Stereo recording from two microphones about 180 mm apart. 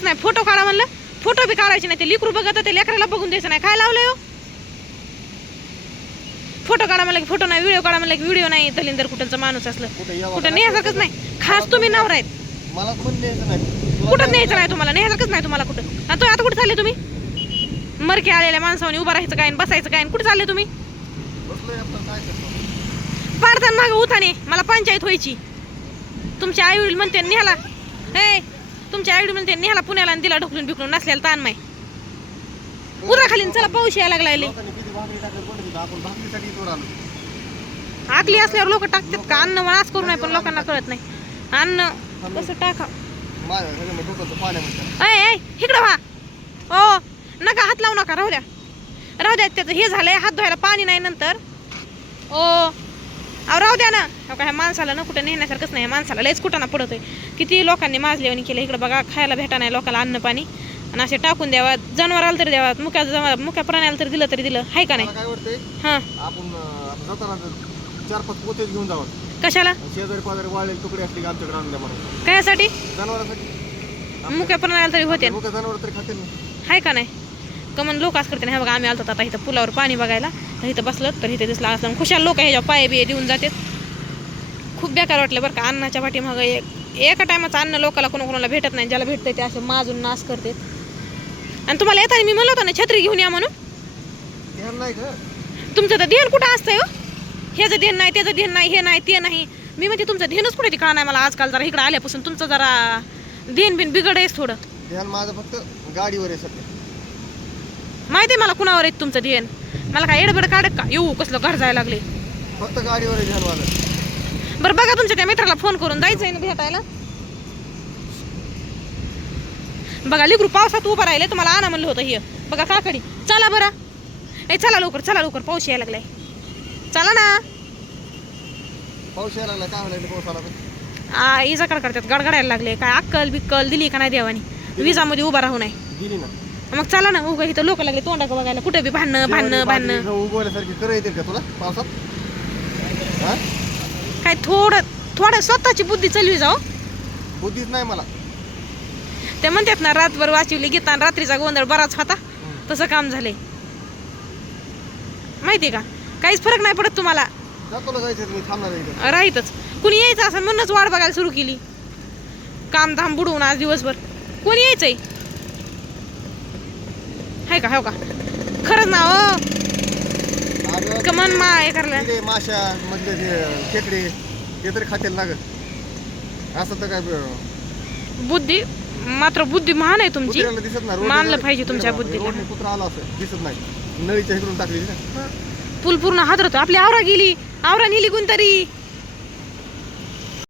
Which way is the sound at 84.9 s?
Centre (ahead or behind).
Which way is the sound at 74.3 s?
10° right (ahead or behind).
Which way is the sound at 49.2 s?
5° right (ahead or behind).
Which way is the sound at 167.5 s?
5° right (ahead or behind).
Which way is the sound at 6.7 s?
5° right (ahead or behind).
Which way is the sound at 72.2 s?
5° right (ahead or behind).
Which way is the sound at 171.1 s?
5° right (ahead or behind).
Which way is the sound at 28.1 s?
5° left (ahead or behind).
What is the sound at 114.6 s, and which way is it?
Speech, 5° right (ahead or behind).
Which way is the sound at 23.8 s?
5° right (ahead or behind).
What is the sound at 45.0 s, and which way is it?
Speech, 5° right (ahead or behind).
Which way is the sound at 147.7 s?
35° right (ahead or behind).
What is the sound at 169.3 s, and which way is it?
Vehicle, 50° right (ahead or behind).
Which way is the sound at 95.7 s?
5° right (ahead or behind).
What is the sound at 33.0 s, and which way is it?
Speech, 10° right (ahead or behind).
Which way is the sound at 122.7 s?
20° right (ahead or behind).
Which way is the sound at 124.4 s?
10° right (ahead or behind).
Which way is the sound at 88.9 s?
15° right (ahead or behind).